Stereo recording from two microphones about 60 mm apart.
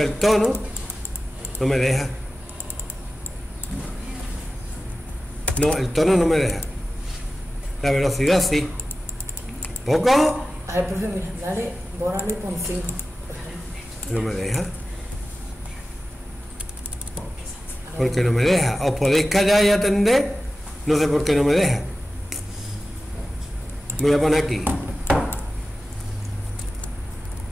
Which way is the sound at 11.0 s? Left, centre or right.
Right.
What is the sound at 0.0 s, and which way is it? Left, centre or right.
A man's voice, centre.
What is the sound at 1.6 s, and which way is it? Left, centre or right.
A man's voice, centre.